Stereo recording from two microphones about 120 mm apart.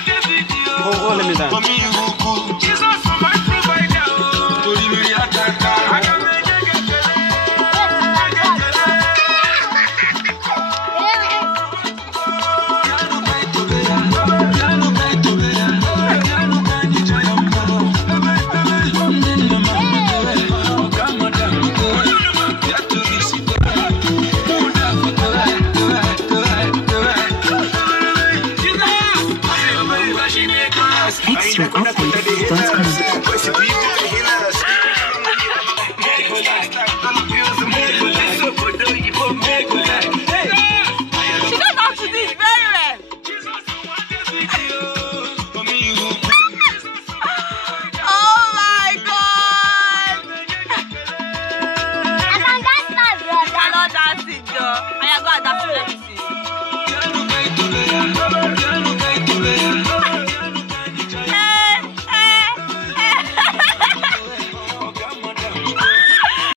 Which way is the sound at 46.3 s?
30° right (ahead or behind).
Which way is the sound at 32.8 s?
15° left (ahead or behind).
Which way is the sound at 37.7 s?
15° left (ahead or behind).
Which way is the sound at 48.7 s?
25° right (ahead or behind).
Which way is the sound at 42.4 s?
25° right (ahead or behind).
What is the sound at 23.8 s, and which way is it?
Music, 35° left (ahead or behind).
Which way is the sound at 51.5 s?
15° left (ahead or behind).